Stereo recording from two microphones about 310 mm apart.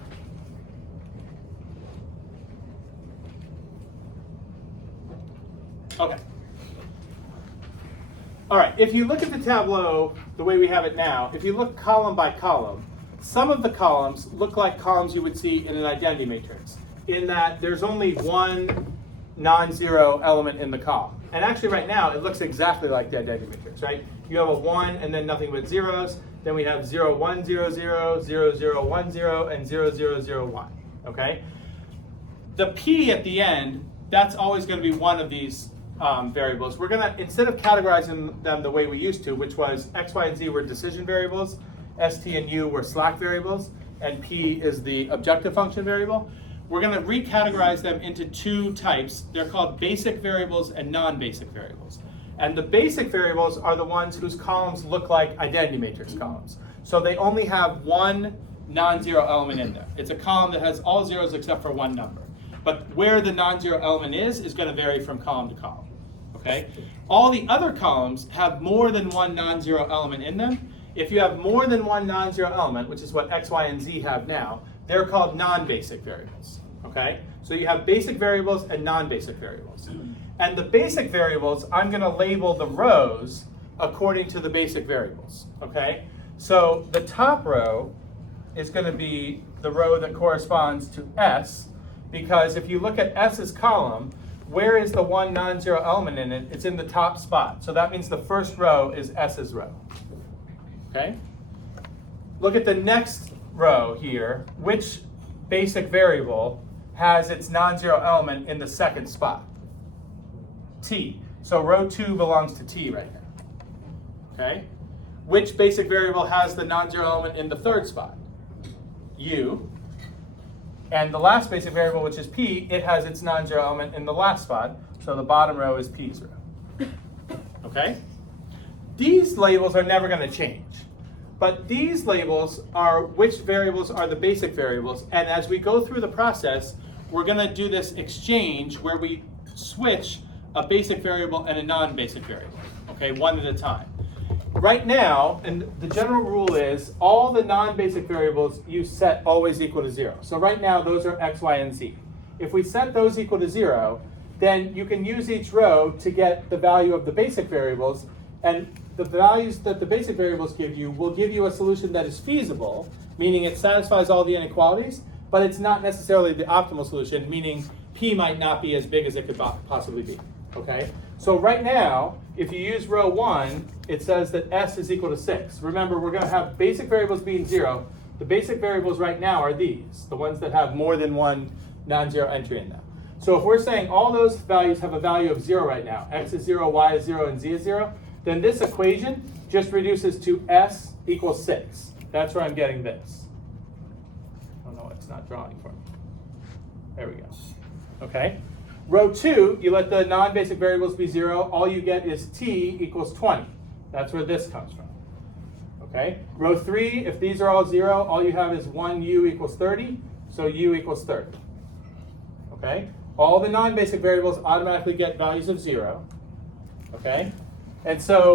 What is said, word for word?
Okay. All right, if you look at the Tableau the way we have it now, if you look column by column, some of the columns look like columns you would see in an identity matrix, in that there's only one non-zero element in the column. And actually right now, it looks exactly like the identity matrix, right? You have a one and then nothing but zeros. Then we have zero, one, zero, zero, zero, zero, one, zero, and zero, zero, zero, one, okay? The P at the end, that's always going to be one of these um, variables. We're going to, instead of categorizing them the way we used to, which was X, Y, and Z were decision variables, S, T, and U were slack variables, and P is the objective function variable, we're going to recategorize them into two types. They're called basic variables and non-basic variables. And the basic variables are the ones whose columns look like identity matrix columns. So they only have one non-zero element in there. It's a column that has all zeros except for one number. But where the non-zero element is, is going to vary from column to column. Okay? All the other columns have more than one non-zero element in them. If you have more than one non-zero element, which is what X, Y, and Z have now, they're called non-basic variables. Okay? So you have basic variables and non-basic variables. And the basic variables, I'm going to label the rows according to the basic variables. Okay? So the top row is going to be the row that corresponds to S, because if you look at S's column, where is the one non-zero element in it? It's in the top spot. So that means the first row is S's row. Okay? Look at the next row here. Which basic variable has its non-zero element in the second spot? T. So row two belongs to T right now. Okay? Which basic variable has the non-zero element in the third spot? U. And the last basic variable, which is P, it has its non-zero element in the last spot. So the bottom row is P's row. Okay? These labels are never going to change. But these labels are which variables are the basic variables. And as we go through the process, we're going to do this exchange where we switch a basic variable and a non-basic variable, okay, one at a time. Right now, and the general rule is all the non-basic variables you set always equal to zero. So right now, those are X, Y, and Z. If we set those equal to zero, then you can use each row to get the value of the basic variables, and the values that the basic variables give you will give you a solution that is feasible, meaning it satisfies all the inequalities, but it's not necessarily the optimal solution, meaning P might not be as big as it could possibly be. Okay, so right now, if you use row one, it says that S is equal to six. Remember, we're going to have basic variables being zero. The basic variables right now are these, the ones that have more than one non-zero entry in them. So if we're saying all those values have a value of zero right now, X is zero, Y is zero, and Z is zero, then this equation just reduces to S equals six. That's where I'm getting this. Oh no, it's not drawing for me. There we go. Okay. Row two, you let the non-basic variables be zero. All you get is T equals twenty. That's where this comes from. Okay. Row three, if these are all zero, all you have is one U equals thirty. So U equals thirty. Okay. All the non-basic variables automatically get values of zero. Okay. And so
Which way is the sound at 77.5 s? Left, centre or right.
Centre.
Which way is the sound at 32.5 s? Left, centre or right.
Centre.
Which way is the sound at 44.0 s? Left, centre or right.
Centre.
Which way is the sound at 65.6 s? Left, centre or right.
Centre.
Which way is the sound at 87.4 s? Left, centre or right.
Centre.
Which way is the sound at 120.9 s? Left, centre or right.
Centre.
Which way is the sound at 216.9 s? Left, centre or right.
Centre.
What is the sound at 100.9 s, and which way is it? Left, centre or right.
Speech, centre.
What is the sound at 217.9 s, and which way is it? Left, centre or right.
Speech, centre.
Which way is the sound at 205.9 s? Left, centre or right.
Centre.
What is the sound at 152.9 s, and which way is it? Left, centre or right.
A man's voice, centre.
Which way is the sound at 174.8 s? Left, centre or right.
Centre.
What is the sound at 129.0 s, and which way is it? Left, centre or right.
Speech, centre.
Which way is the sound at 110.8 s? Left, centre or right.
Centre.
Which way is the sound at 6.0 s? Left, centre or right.
Centre.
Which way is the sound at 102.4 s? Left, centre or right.
Centre.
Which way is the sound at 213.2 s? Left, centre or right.
Centre.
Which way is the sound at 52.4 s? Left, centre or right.
Centre.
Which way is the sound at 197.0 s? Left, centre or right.
Centre.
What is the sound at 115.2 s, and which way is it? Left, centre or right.
Speech, centre.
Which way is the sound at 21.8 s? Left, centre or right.
Centre.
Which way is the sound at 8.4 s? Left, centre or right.
Centre.